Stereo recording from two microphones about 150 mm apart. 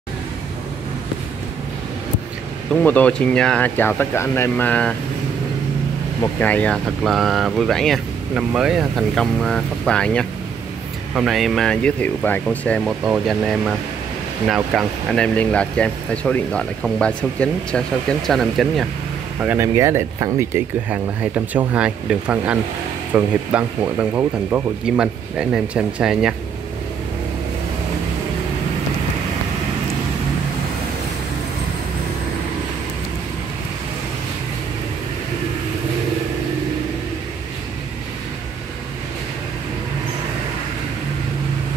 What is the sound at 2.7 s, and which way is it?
Speech, 10° left (ahead or behind).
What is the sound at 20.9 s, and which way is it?
Speech, 10° right (ahead or behind).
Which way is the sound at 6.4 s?
10° left (ahead or behind).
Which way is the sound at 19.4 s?
15° right (ahead or behind).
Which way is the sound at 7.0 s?
Centre (ahead or behind).